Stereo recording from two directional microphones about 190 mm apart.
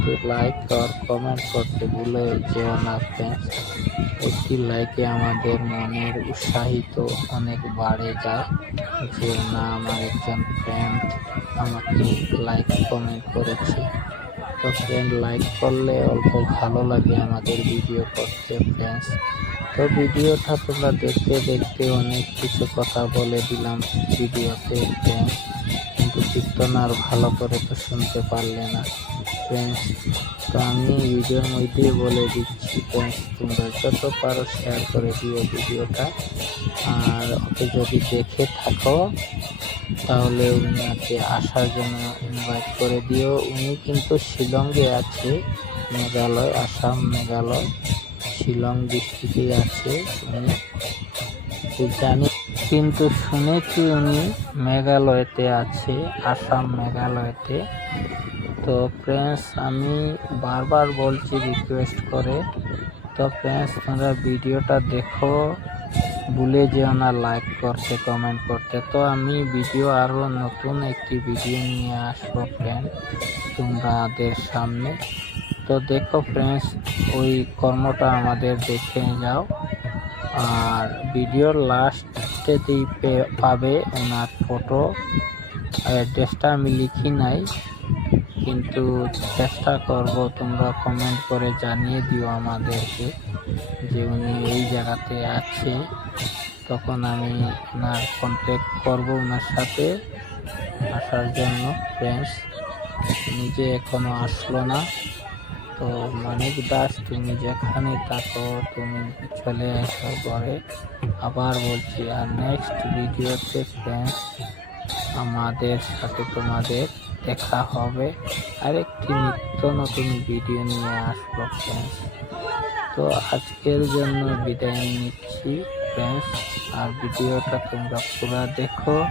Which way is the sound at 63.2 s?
15° left (ahead or behind).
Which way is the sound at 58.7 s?
15° left (ahead or behind).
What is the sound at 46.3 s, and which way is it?
Speech, 25° left (ahead or behind).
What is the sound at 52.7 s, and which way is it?
Speech, 15° left (ahead or behind).